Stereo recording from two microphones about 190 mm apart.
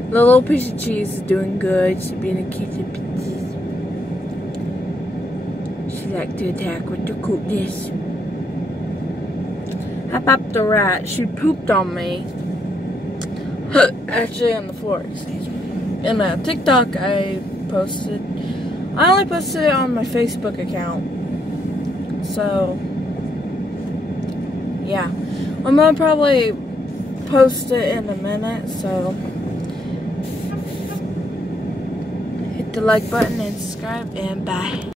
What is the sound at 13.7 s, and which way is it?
Speech, 5° left (ahead or behind).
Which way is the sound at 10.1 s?
15° left (ahead or behind).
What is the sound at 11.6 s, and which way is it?
Speech, 5° left (ahead or behind).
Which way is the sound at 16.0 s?
25° left (ahead or behind).